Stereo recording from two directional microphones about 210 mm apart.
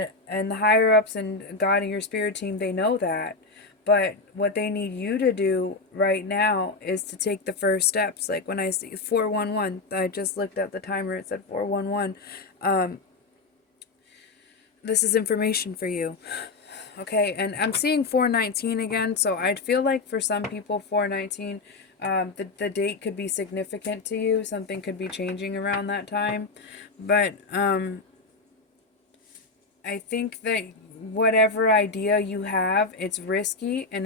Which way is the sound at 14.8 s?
50° left (ahead or behind).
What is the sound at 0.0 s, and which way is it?
Speech, 50° left (ahead or behind).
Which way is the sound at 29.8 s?
55° left (ahead or behind).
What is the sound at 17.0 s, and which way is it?
Speech, 50° left (ahead or behind).